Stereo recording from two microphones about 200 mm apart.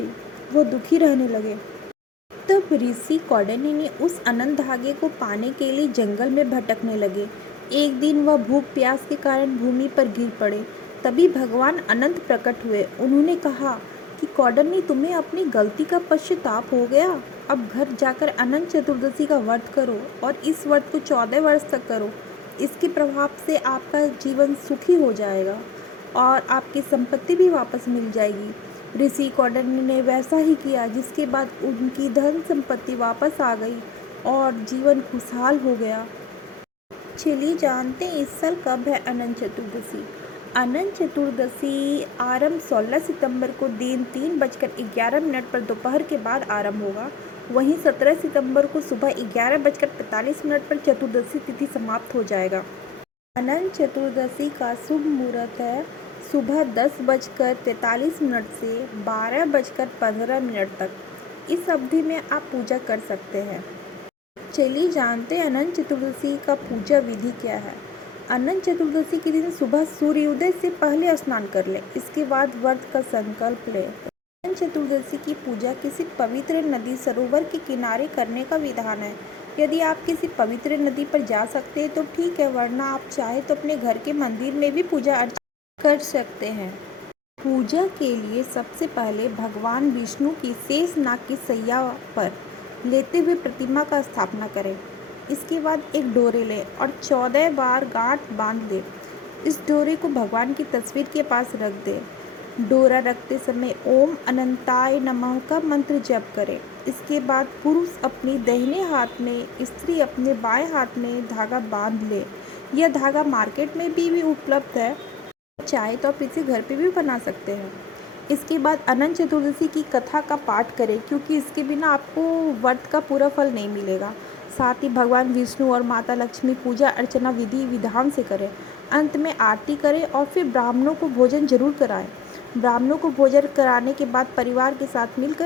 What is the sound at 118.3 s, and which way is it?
A woman's voice, 20° left (ahead or behind).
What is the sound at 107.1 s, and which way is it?
A woman's voice, 20° left (ahead or behind).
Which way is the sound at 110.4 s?
20° left (ahead or behind).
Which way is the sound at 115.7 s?
20° left (ahead or behind).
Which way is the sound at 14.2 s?
15° left (ahead or behind).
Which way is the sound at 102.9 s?
25° left (ahead or behind).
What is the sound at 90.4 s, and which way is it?
A woman's voice, 25° left (ahead or behind).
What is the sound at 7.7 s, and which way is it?
A woman's voice, 20° left (ahead or behind).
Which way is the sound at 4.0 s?
20° left (ahead or behind).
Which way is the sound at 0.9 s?
25° left (ahead or behind).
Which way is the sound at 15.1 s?
20° left (ahead or behind).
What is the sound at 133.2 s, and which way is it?
A woman's voice, 20° left (ahead or behind).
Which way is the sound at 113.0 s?
25° left (ahead or behind).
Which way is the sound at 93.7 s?
20° left (ahead or behind).